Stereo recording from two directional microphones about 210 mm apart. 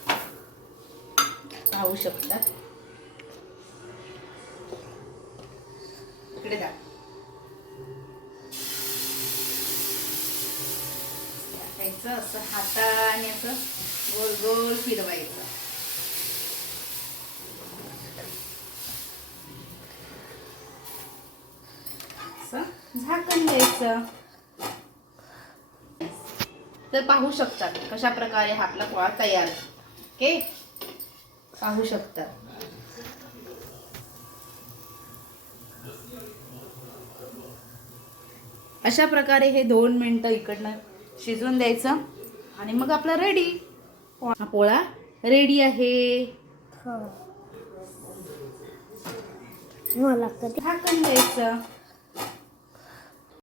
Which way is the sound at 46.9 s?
10° left (ahead or behind).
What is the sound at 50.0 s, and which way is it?
A woman's voice, 5° right (ahead or behind).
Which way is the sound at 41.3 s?
Centre (ahead or behind).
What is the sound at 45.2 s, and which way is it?
Speech, 35° right (ahead or behind).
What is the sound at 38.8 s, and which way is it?
A woman's voice, 60° right (ahead or behind).